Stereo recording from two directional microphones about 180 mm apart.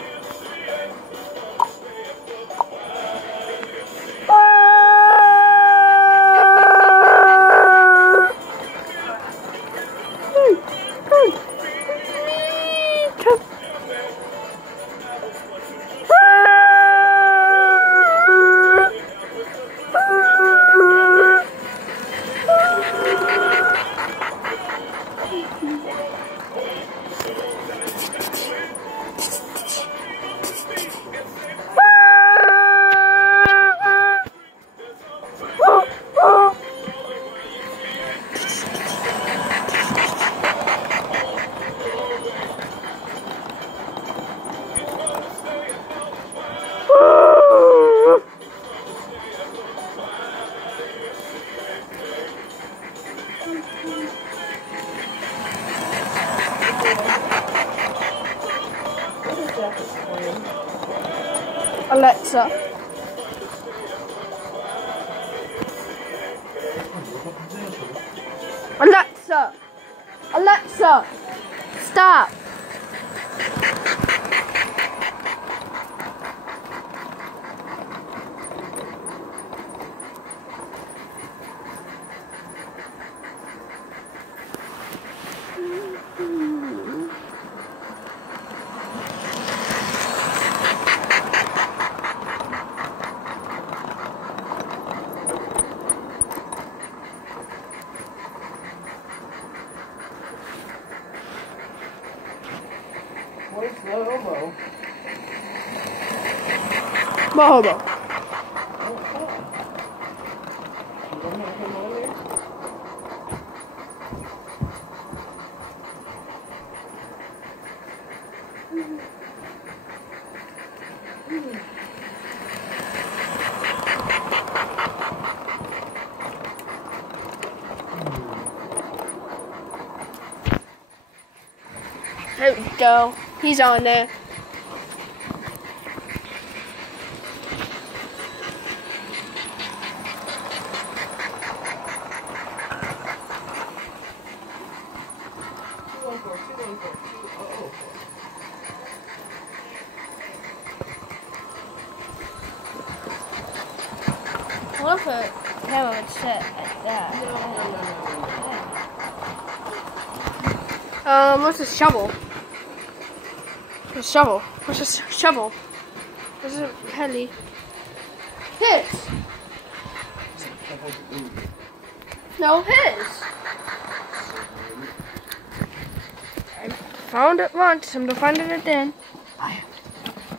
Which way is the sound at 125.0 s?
25° right (ahead or behind).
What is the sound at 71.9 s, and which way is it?
Speech, centre (ahead or behind).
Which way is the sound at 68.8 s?
5° left (ahead or behind).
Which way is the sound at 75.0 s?
40° left (ahead or behind).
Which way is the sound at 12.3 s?
10° left (ahead or behind).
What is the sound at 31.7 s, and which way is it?
Howl, 20° left (ahead or behind).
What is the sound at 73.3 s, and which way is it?
Duck, 50° left (ahead or behind).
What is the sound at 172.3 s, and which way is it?
Speech, 20° right (ahead or behind).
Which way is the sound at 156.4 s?
45° left (ahead or behind).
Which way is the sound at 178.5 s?
5° left (ahead or behind).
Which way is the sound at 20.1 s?
10° left (ahead or behind).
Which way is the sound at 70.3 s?
15° right (ahead or behind).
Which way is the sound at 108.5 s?
20° right (ahead or behind).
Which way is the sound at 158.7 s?
15° left (ahead or behind).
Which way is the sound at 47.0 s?
10° left (ahead or behind).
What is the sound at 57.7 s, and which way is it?
Quack, 55° right (ahead or behind).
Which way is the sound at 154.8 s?
30° left (ahead or behind).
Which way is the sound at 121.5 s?
55° left (ahead or behind).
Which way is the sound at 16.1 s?
10° left (ahead or behind).